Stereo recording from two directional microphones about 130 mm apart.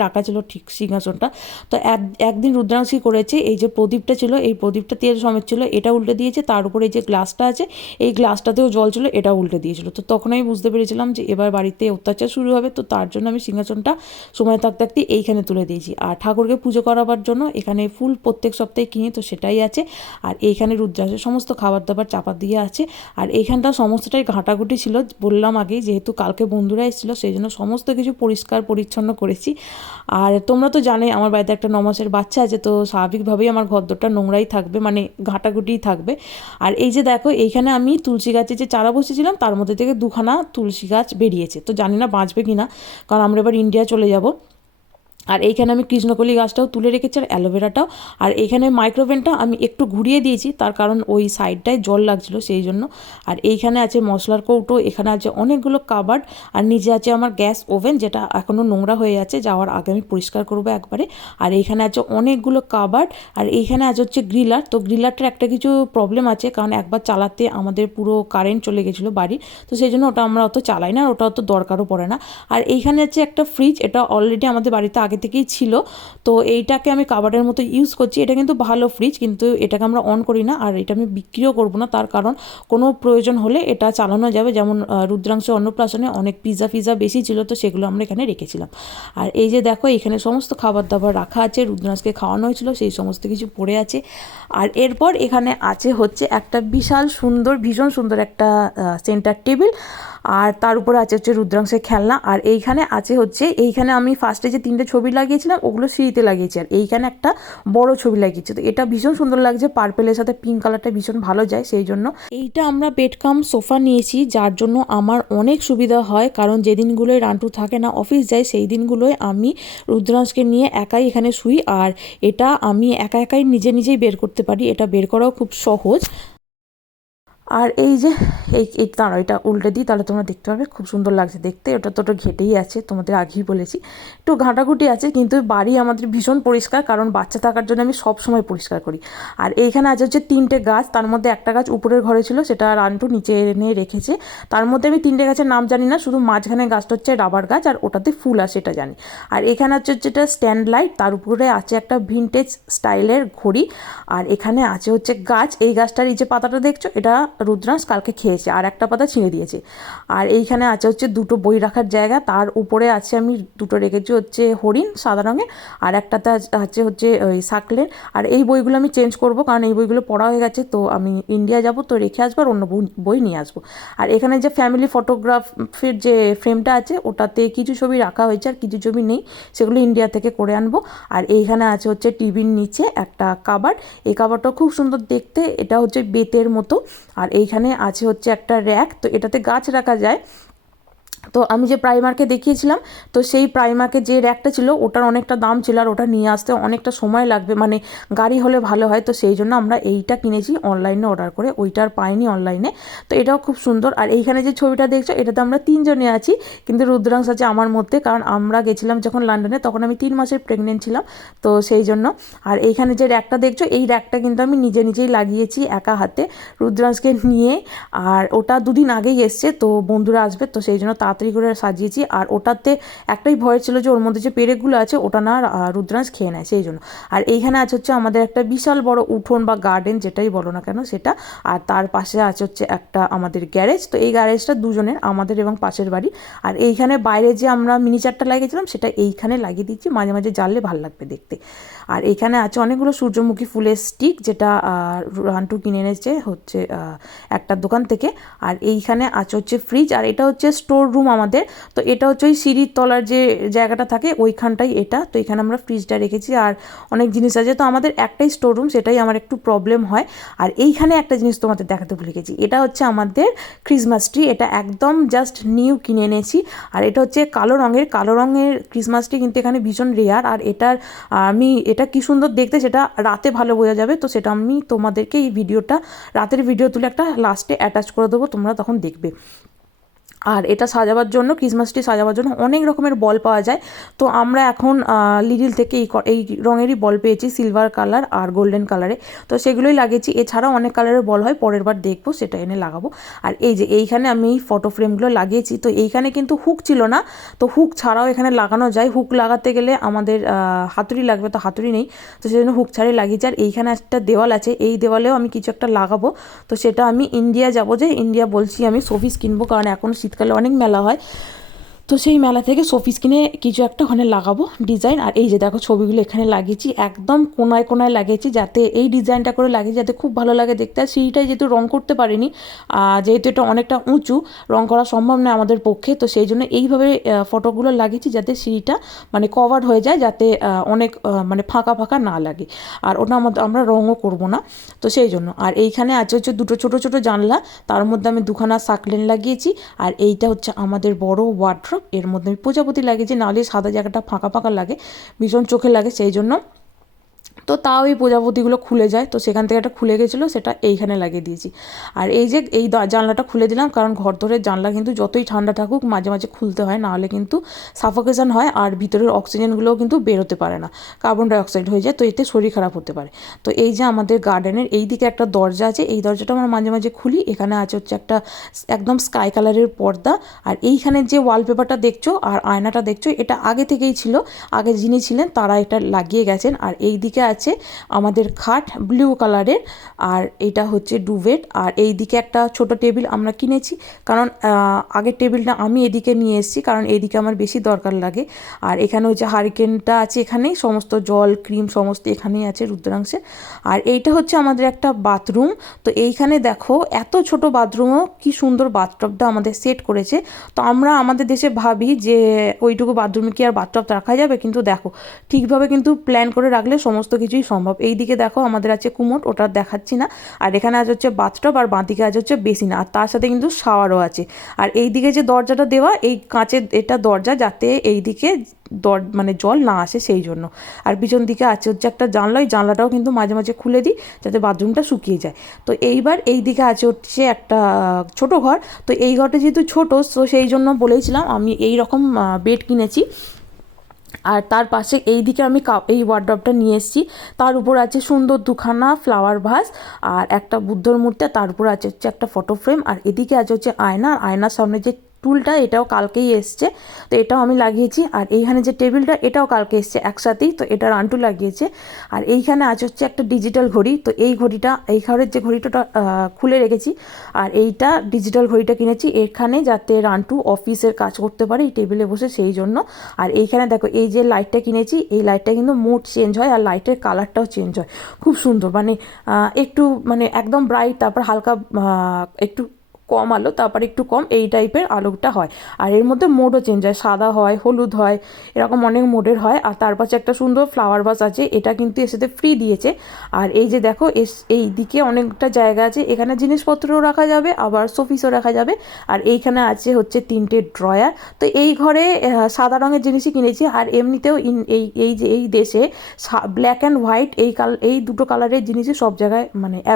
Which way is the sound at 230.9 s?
30° left (ahead or behind).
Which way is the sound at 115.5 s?
50° left (ahead or behind).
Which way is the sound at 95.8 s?
15° left (ahead or behind).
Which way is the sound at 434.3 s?
30° left (ahead or behind).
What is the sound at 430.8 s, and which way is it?
Speech, 20° left (ahead or behind).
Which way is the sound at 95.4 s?
30° left (ahead or behind).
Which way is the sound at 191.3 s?
25° left (ahead or behind).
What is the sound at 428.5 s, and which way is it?
Speech, 20° left (ahead or behind).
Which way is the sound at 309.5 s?
30° left (ahead or behind).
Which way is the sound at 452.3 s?
30° left (ahead or behind).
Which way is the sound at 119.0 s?
45° left (ahead or behind).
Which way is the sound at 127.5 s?
35° left (ahead or behind).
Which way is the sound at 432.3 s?
30° left (ahead or behind).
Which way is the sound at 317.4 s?
20° left (ahead or behind).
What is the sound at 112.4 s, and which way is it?
Speech, 55° left (ahead or behind).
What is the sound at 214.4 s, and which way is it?
A woman's voice, 30° left (ahead or behind).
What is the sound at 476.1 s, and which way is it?
Speech, 30° left (ahead or behind).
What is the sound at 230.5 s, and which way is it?
A woman's voice, 20° left (ahead or behind).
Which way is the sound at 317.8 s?
35° left (ahead or behind).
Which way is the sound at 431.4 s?
50° left (ahead or behind).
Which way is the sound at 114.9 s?
35° left (ahead or behind).